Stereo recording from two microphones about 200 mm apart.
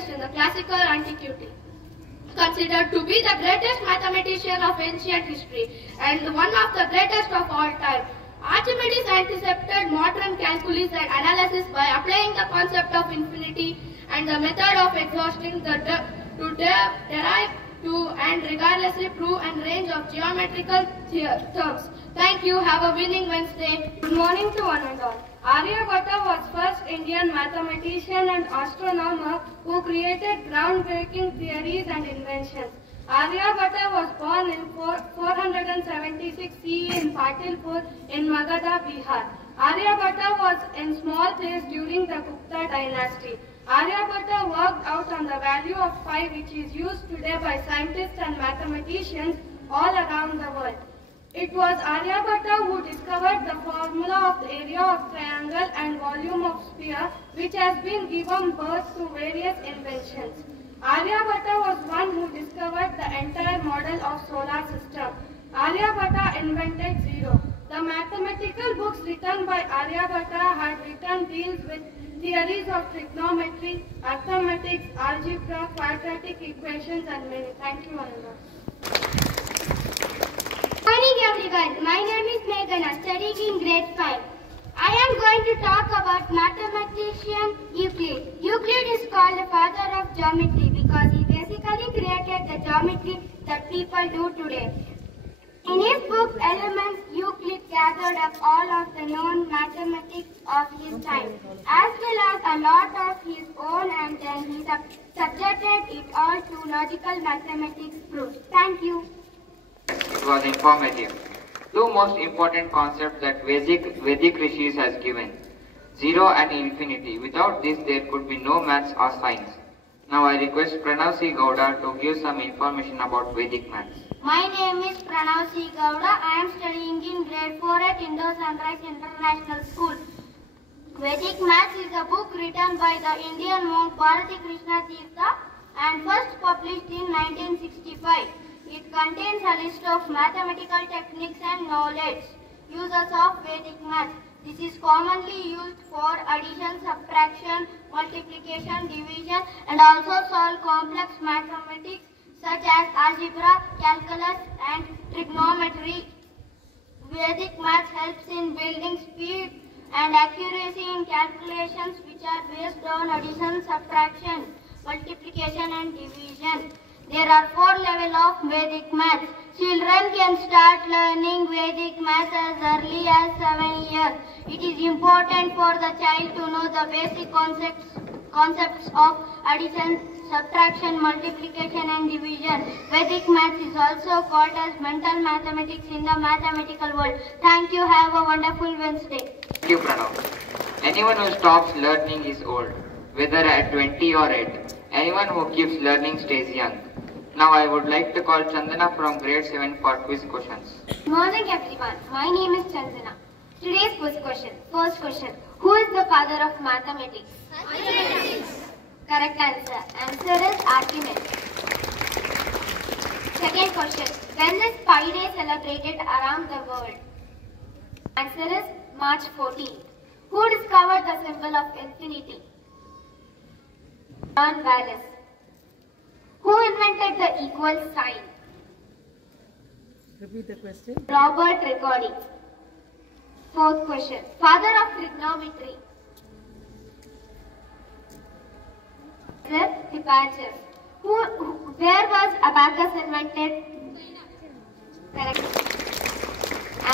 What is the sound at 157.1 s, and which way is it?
Child singing, 15° left (ahead or behind).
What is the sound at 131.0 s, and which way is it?
A man's voice, 15° left (ahead or behind).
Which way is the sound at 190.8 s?
15° left (ahead or behind).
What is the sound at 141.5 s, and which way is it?
Child singing, 15° left (ahead or behind).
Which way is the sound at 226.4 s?
15° left (ahead or behind).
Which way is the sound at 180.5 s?
15° left (ahead or behind).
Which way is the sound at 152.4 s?
15° left (ahead or behind).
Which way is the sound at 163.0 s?
15° left (ahead or behind).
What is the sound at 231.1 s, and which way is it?
A child's voice, 15° left (ahead or behind).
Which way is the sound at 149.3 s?
10° left (ahead or behind).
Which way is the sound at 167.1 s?
15° left (ahead or behind).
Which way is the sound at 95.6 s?
10° left (ahead or behind).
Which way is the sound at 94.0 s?
15° left (ahead or behind).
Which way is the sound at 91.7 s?
10° left (ahead or behind).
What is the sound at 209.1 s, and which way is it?
A woman's voice, 15° left (ahead or behind).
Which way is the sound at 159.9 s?
15° left (ahead or behind).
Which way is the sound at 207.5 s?
35° left (ahead or behind).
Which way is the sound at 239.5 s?
15° left (ahead or behind).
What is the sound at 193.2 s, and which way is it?
Speech, 10° left (ahead or behind).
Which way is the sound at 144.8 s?
15° left (ahead or behind).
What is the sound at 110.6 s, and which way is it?
A child's voice, 15° left (ahead or behind).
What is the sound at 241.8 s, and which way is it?
A child's voice, 15° left (ahead or behind).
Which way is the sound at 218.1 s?
15° left (ahead or behind).